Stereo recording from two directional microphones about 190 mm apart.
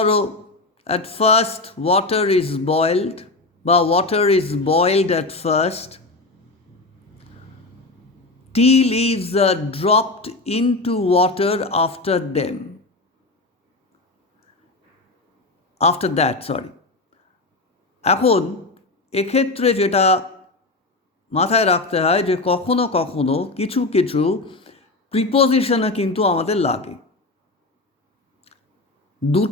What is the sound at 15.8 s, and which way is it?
Speech, 35° left (ahead or behind).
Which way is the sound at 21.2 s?
35° left (ahead or behind).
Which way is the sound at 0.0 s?
30° left (ahead or behind).